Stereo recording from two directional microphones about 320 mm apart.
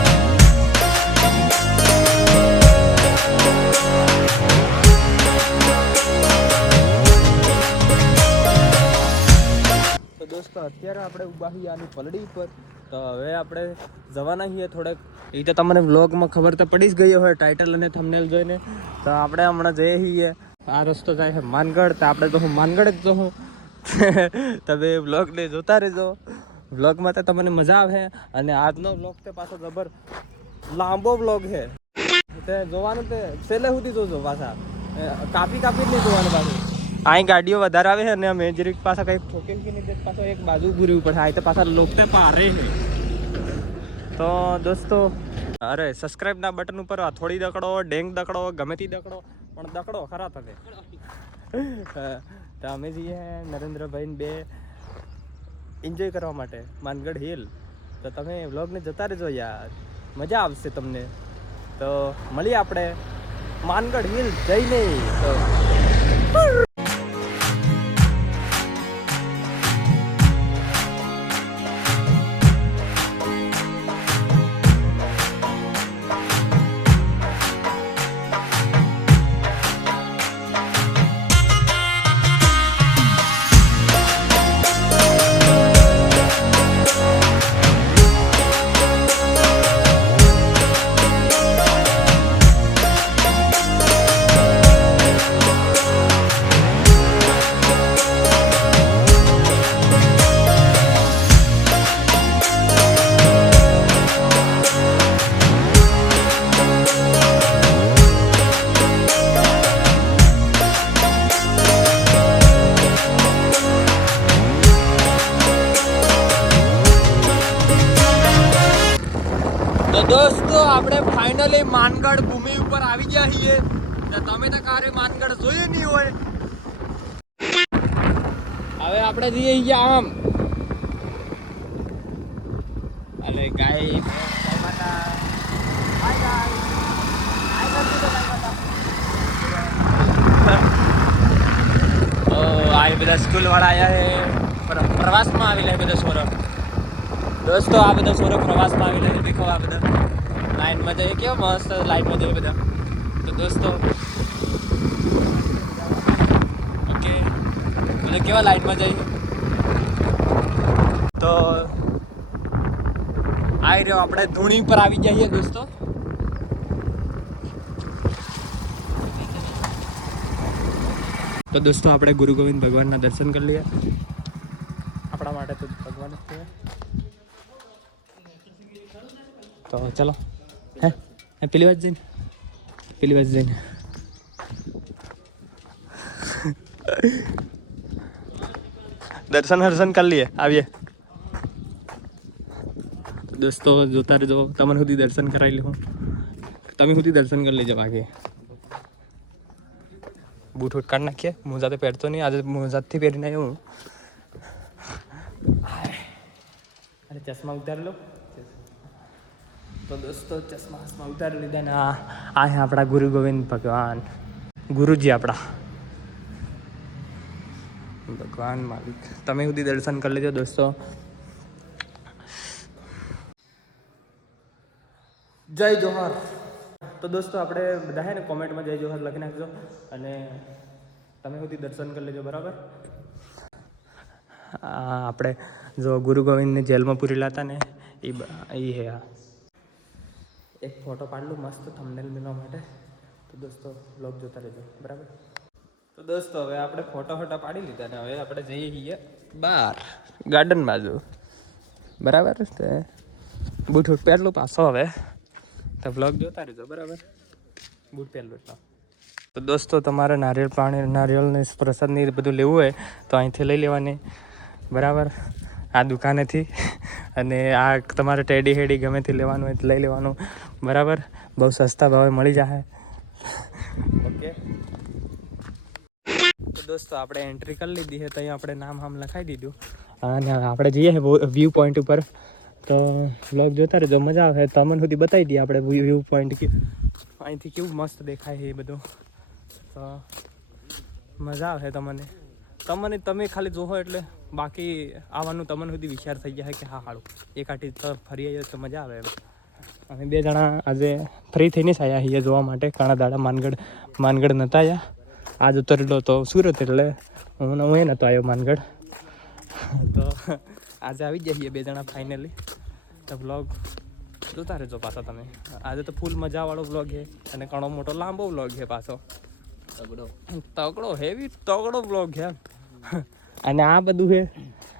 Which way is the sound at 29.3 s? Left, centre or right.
Centre.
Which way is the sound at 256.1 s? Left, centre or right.
Left.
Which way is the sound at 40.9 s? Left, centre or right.
Centre.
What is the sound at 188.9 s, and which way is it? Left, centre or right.
A man's voice, centre.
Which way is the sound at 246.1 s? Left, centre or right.
Centre.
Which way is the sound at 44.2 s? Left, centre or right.
Centre.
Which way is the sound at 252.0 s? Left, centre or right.
Centre.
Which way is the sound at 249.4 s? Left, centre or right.
Left.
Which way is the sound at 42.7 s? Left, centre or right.
Left.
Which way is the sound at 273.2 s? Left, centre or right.
Centre.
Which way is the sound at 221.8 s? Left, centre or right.
Centre.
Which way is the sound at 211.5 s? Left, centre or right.
Left.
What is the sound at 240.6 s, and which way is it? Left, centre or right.
A man's voice, centre.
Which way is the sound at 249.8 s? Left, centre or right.
Centre.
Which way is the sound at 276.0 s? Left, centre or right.
Centre.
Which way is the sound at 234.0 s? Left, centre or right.
Centre.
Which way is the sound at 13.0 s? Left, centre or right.
Centre.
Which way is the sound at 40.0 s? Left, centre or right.
Right.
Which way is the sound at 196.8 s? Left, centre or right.
Centre.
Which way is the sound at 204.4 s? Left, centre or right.
Centre.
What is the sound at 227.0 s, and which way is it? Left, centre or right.
A man's voice, centre.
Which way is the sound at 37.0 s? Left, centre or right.
Centre.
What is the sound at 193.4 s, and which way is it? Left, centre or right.
Speech, centre.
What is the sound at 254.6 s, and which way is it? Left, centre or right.
A man's voice, centre.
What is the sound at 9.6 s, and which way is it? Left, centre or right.
Music, centre.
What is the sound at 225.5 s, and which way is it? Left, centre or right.
A man's voice, centre.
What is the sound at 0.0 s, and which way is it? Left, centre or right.
Music, centre.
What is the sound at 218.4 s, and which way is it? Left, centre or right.
A man's voice, centre.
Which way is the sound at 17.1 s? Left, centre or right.
Centre.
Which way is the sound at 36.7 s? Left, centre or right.
Right.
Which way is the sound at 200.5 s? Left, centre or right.
Centre.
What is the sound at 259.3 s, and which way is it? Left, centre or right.
Speech, centre.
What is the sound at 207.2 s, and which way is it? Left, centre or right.
Speech, centre.